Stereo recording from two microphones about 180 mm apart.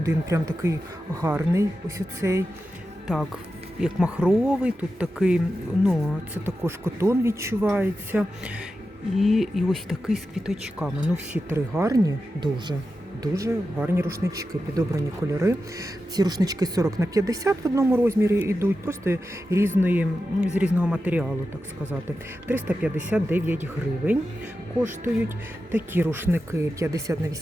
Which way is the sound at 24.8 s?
10° right (ahead or behind).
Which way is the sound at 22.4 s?
10° right (ahead or behind).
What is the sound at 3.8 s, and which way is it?
Speech, 5° right (ahead or behind).